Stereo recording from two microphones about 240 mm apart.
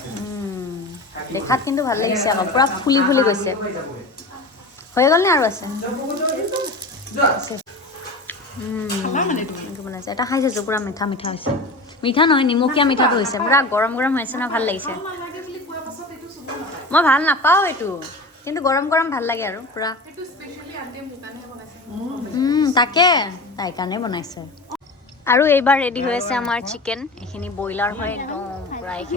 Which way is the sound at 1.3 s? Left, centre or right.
Centre.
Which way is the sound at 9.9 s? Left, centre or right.
Centre.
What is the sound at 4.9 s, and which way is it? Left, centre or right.
Speech, centre.